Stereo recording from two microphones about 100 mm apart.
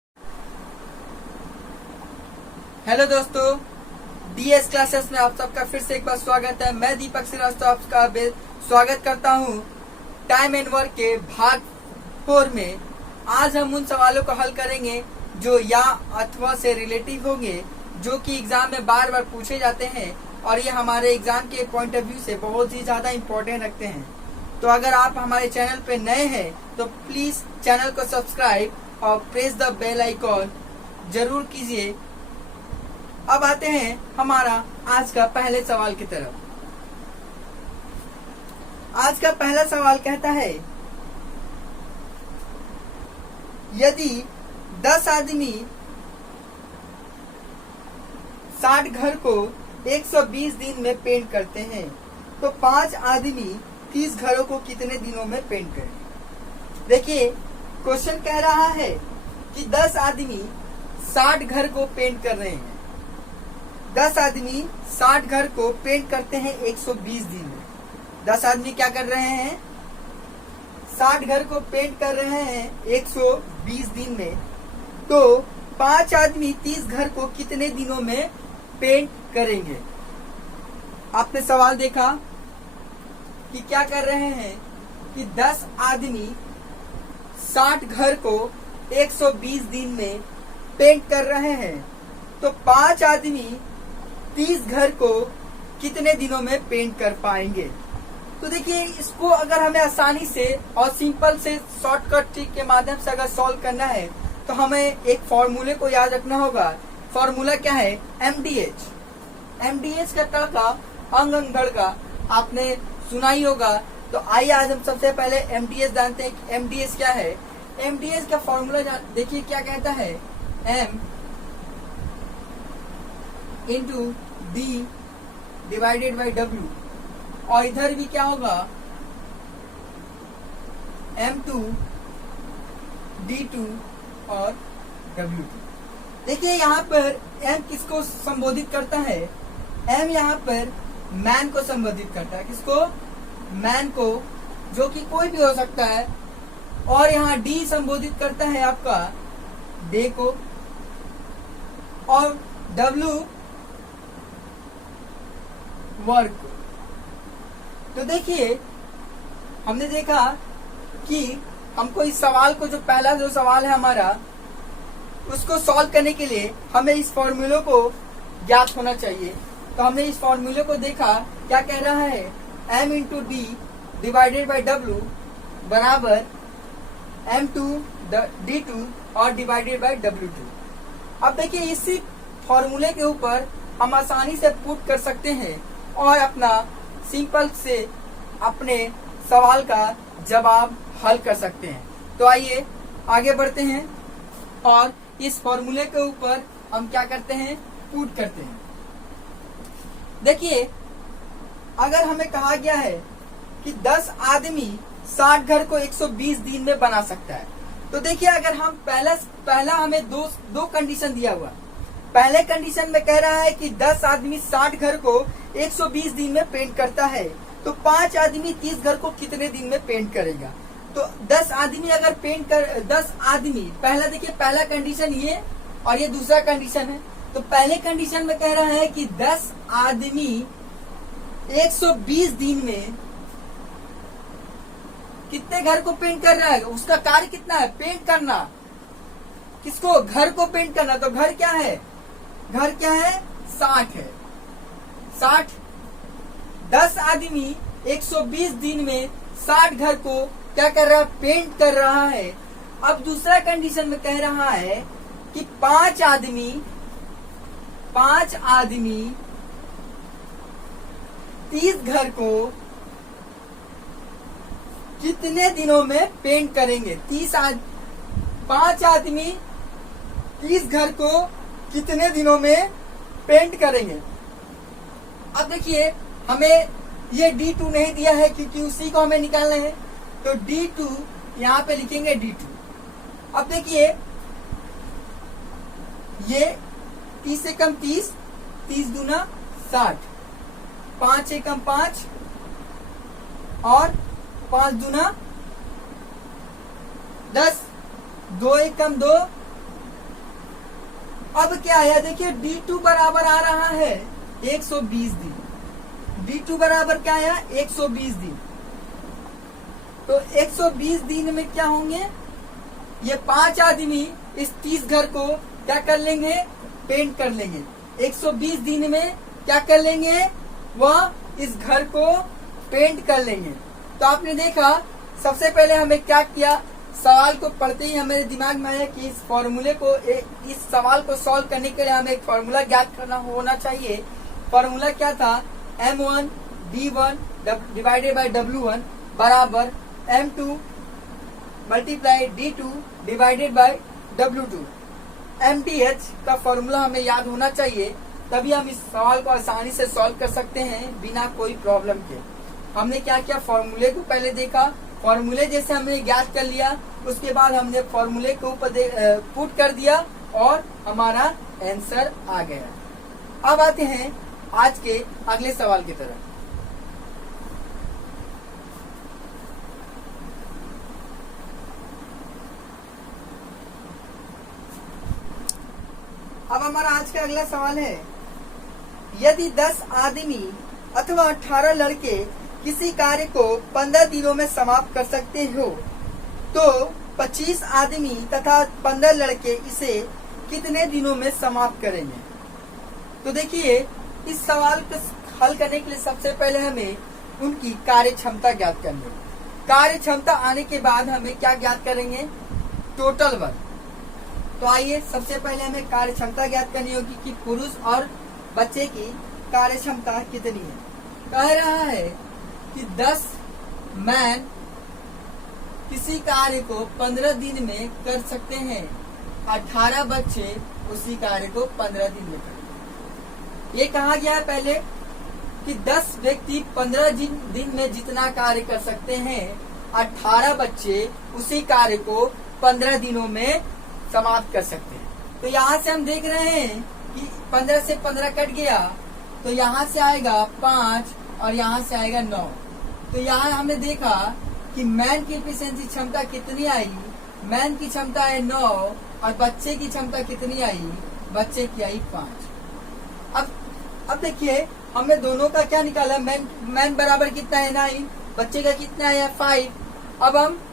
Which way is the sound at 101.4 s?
Centre (ahead or behind).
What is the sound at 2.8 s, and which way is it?
Speech, centre (ahead or behind).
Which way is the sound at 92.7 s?
5° left (ahead or behind).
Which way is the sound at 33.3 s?
Centre (ahead or behind).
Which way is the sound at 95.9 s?
Centre (ahead or behind).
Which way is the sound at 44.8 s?
Centre (ahead or behind).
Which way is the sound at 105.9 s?
20° left (ahead or behind).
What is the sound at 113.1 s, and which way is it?
Speech, centre (ahead or behind).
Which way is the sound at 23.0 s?
Centre (ahead or behind).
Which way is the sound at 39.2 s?
15° left (ahead or behind).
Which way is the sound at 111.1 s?
20° left (ahead or behind).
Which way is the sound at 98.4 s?
20° left (ahead or behind).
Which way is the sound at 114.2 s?
15° left (ahead or behind).